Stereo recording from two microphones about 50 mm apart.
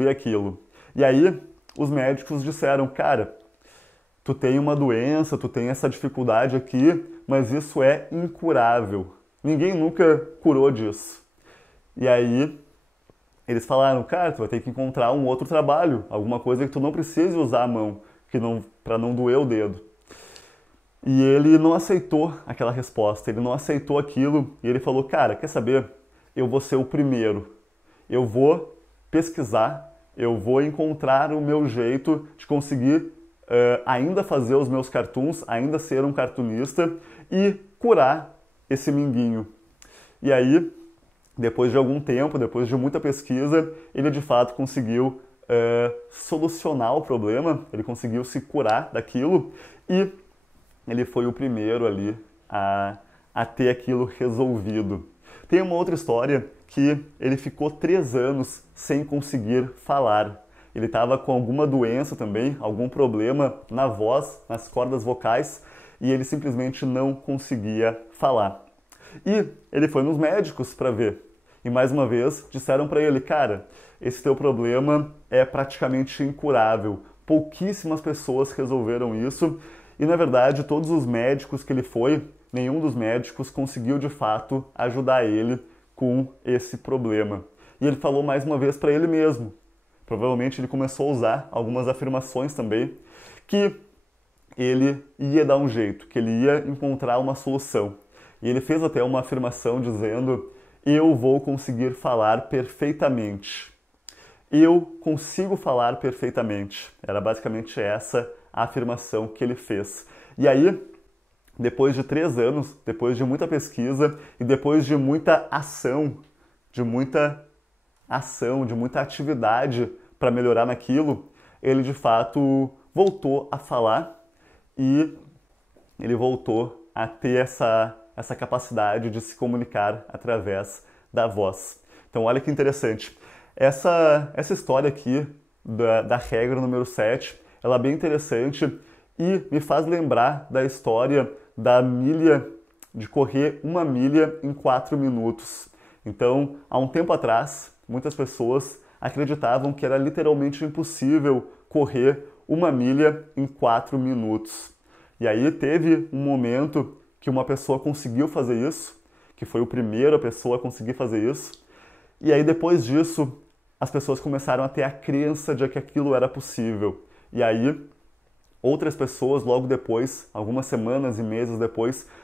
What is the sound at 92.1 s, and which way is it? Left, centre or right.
Speech, left.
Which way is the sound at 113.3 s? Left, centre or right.
Left.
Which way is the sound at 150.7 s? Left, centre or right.
Left.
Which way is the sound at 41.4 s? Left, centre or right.
Left.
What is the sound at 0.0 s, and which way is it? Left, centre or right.
Speech, left.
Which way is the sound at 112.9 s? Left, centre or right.
Left.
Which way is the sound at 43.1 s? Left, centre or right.
Left.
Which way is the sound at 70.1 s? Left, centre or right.
Left.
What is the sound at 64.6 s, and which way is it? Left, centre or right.
Speech, left.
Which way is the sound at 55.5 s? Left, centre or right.
Centre.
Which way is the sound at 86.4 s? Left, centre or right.
Left.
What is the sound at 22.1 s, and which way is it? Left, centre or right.
Speech, left.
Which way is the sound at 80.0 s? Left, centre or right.
Left.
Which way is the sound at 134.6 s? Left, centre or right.
Left.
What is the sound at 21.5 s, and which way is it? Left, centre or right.
Speech, left.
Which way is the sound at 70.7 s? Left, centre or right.
Left.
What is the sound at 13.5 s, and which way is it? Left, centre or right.
Speech, left.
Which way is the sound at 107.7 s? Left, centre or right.
Left.